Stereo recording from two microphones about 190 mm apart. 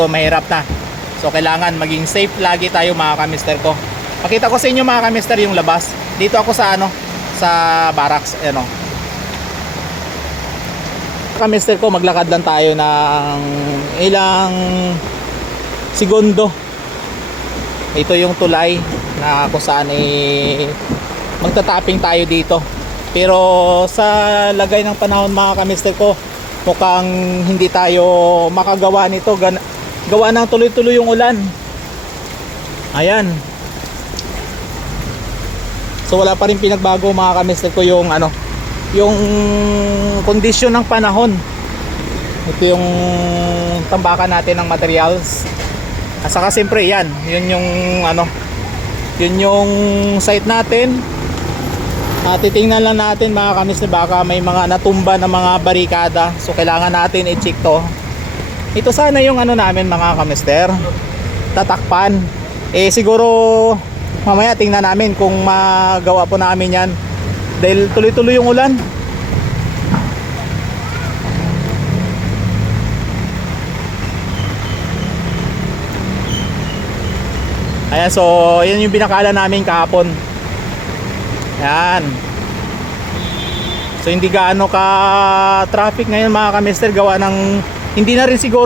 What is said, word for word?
mahirap na. So kailangan maging safe lagi tayo mga kamister ko. Pakita ko sa inyo mga kamister yung labas. Dito ako sa ano, sa barracks, ano. Kamister ko, maglakad lang tayo ng ilang segundo. Ito yung tulay na kung saan eh, magta-tapping tayo dito. Pero sa lagay ng panahon mga kamister ko, mukhang hindi tayo makagawa nito. Gawa ng tuloy-tuloy yung ulan. Ayan. So wala pa rin pinagbago mga kamister ko yung ano, yung kondisyon ng panahon. Ito yung tambakan natin ng materials. At saka siyempre yan, yun yung ano, yun yung site natin. At titingnan lang natin mga kamister, baka may mga natumba na mga barikada. So kailangan natin i-check to. Ito sana yung ano namin mga kamister, tatakpan. Eh siguro mamaya tingnan namin kung magawa po namin yan. Dahil tuloy-tuloy yung ulan. Ayan, so yan yung binakala namin kahapon. Ayan. So hindi gaano ka traffic ngayon mga kamister, gawa ng hindi na rin siguro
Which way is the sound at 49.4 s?
20° left (ahead or behind).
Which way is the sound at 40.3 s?
5° left (ahead or behind).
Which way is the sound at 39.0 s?
20° left (ahead or behind).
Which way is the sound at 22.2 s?
20° left (ahead or behind).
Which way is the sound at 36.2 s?
25° left (ahead or behind).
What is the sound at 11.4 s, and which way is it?
Speech, 10° left (ahead or behind).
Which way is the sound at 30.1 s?
15° left (ahead or behind).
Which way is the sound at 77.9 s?
Centre (ahead or behind).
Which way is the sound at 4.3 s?
5° left (ahead or behind).